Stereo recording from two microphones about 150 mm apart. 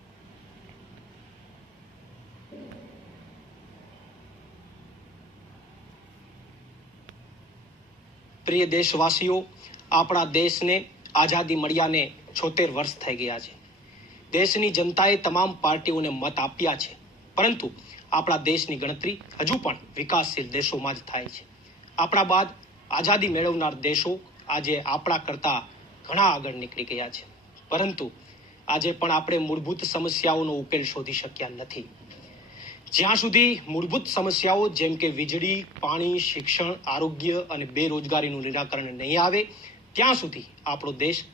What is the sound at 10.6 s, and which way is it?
Speech, 45° left (ahead or behind).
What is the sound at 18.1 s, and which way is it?
Speech, 55° left (ahead or behind).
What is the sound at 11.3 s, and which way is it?
Speech, 30° left (ahead or behind).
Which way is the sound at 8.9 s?
30° left (ahead or behind).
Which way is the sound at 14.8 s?
45° left (ahead or behind).